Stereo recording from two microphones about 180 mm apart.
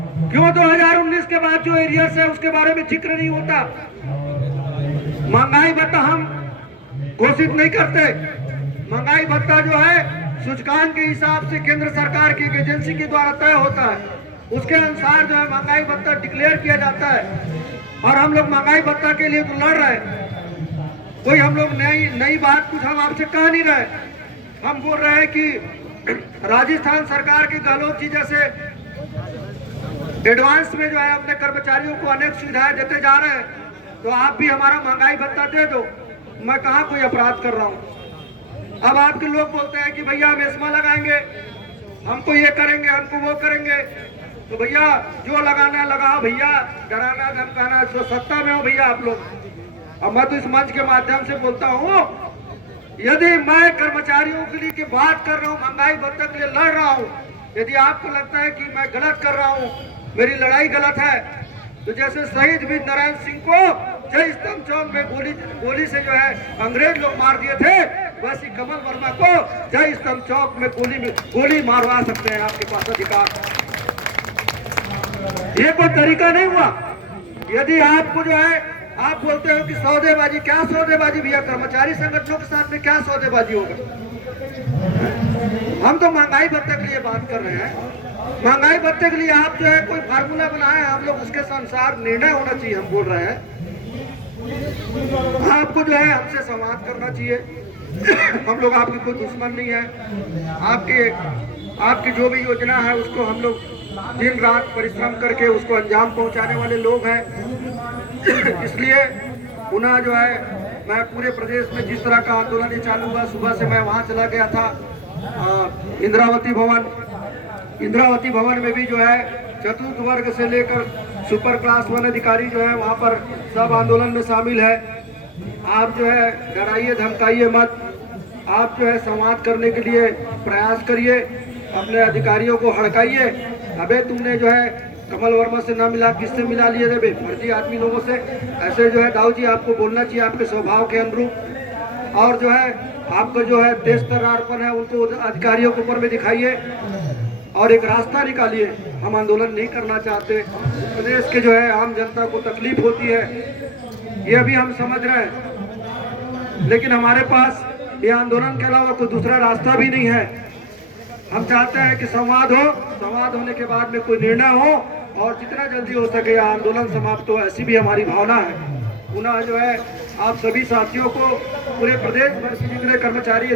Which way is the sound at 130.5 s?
60° left (ahead or behind).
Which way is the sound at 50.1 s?
75° left (ahead or behind).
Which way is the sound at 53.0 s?
80° left.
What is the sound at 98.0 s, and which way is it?
A man's voice, 75° left (ahead or behind).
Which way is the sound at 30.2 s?
75° left (ahead or behind).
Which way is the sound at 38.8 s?
75° left (ahead or behind).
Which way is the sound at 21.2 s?
80° left.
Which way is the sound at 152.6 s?
65° left (ahead or behind).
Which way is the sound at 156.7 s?
70° left (ahead or behind).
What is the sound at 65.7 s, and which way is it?
A man's voice, 75° left (ahead or behind).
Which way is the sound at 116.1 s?
70° left (ahead or behind).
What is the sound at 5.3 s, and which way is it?
A man's voice, 75° left (ahead or behind).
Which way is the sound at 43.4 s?
70° left (ahead or behind).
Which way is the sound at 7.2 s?
75° left (ahead or behind).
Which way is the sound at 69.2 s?
80° left.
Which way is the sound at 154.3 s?
70° left (ahead or behind).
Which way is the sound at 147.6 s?
65° left (ahead or behind).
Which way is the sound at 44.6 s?
70° left (ahead or behind).